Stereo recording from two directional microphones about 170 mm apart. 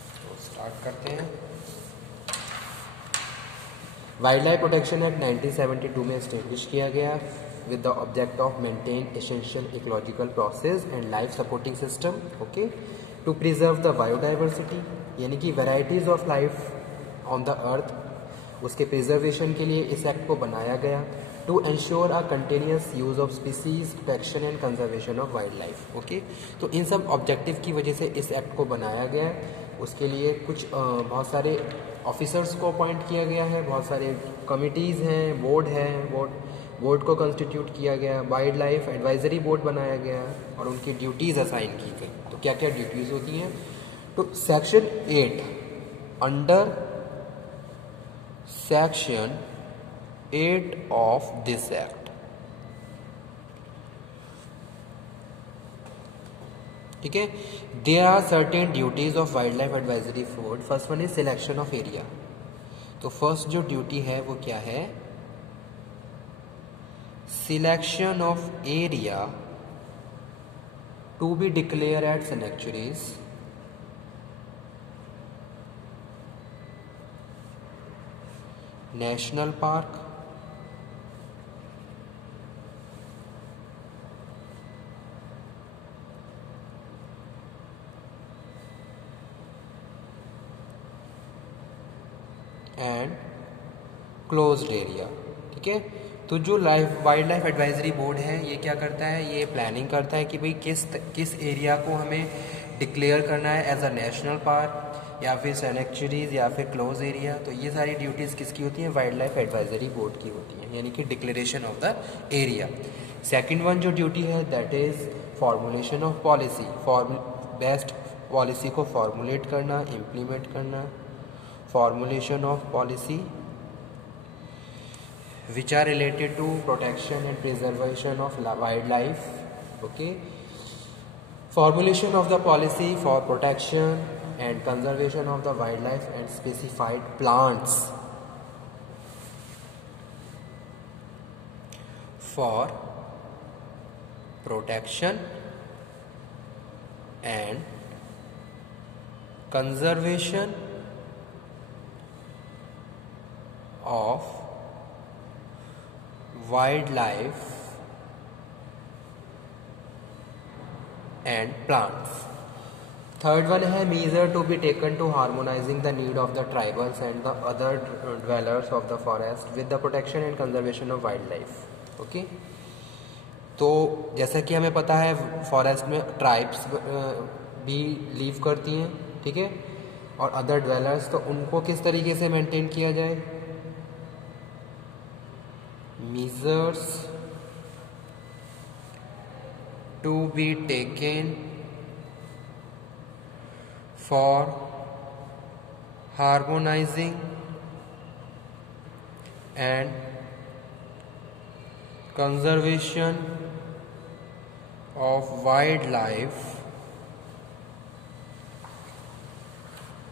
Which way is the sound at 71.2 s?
15° right (ahead or behind).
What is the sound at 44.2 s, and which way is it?
A woman's voice, 20° right (ahead or behind).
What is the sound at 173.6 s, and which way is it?
A man's voice, 35° right (ahead or behind).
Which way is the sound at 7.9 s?
15° right (ahead or behind).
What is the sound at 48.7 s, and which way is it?
Speech, 35° right (ahead or behind).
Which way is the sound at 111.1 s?
60° right (ahead or behind).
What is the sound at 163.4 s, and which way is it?
A man's voice, 20° right (ahead or behind).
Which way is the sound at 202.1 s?
50° right (ahead or behind).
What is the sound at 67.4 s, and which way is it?
Speech, 40° right (ahead or behind).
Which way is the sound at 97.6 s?
65° right (ahead or behind).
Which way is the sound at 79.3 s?
35° right (ahead or behind).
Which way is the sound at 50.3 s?
35° right (ahead or behind).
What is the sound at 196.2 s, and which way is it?
A man's voice, 65° right (ahead or behind).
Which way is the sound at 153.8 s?
35° right (ahead or behind).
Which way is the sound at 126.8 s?
30° right (ahead or behind).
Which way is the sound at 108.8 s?
50° right (ahead or behind).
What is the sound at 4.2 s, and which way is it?
A man's voice, 30° right (ahead or behind).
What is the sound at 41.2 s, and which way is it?
A woman's voice, 40° right (ahead or behind).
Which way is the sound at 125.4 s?
60° right (ahead or behind).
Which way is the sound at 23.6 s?
25° right (ahead or behind).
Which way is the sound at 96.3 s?
30° right (ahead or behind).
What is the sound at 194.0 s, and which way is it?
Speech, 55° right (ahead or behind).